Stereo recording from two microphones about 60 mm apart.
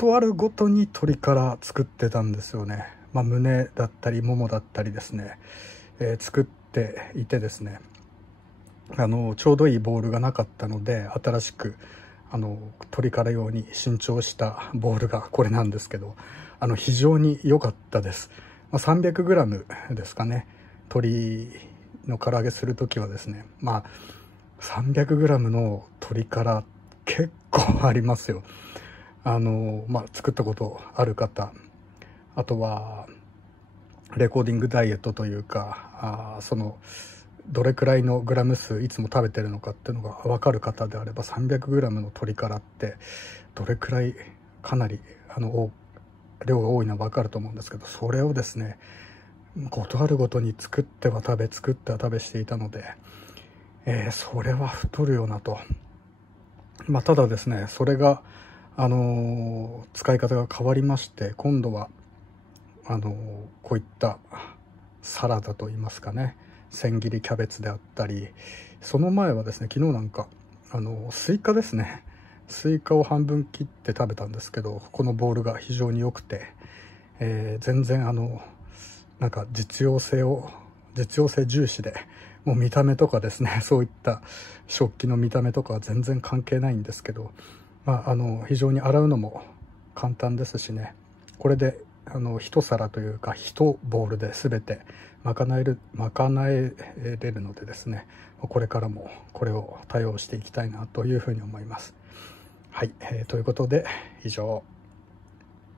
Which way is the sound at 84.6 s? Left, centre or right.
Right.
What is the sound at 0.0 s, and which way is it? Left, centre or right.
A man's voice, right.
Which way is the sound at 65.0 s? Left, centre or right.
Right.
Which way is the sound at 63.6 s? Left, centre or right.
Right.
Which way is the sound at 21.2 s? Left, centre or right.
Right.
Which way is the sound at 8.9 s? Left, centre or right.
Right.